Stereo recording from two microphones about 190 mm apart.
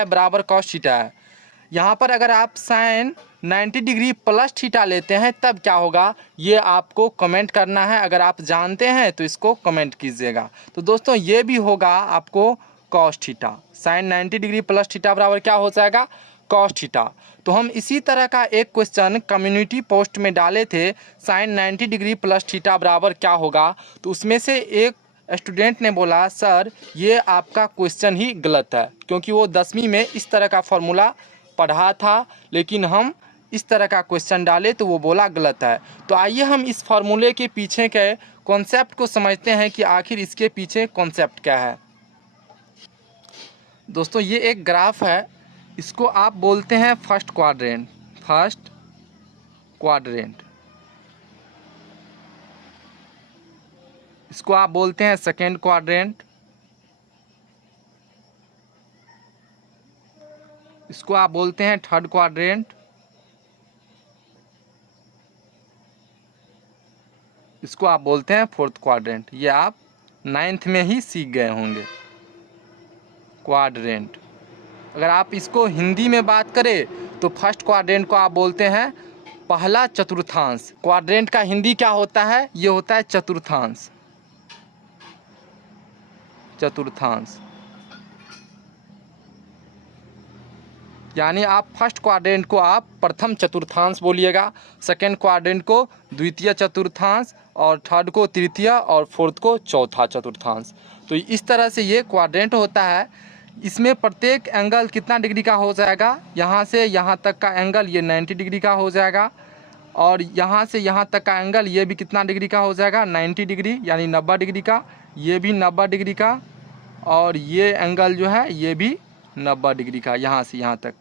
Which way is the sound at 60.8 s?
60° right (ahead or behind).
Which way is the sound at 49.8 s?
55° right (ahead or behind).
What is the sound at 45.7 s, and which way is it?
Speech, 55° right (ahead or behind).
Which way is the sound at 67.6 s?
55° right (ahead or behind).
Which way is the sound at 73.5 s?
50° right (ahead or behind).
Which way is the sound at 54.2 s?
60° right (ahead or behind).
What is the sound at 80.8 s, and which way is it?
Speech, 50° right (ahead or behind).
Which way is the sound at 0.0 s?
45° right (ahead or behind).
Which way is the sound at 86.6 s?
55° right (ahead or behind).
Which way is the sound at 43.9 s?
50° right (ahead or behind).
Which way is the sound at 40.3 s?
50° right (ahead or behind).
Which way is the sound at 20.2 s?
45° right (ahead or behind).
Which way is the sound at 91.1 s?
60° right (ahead or behind).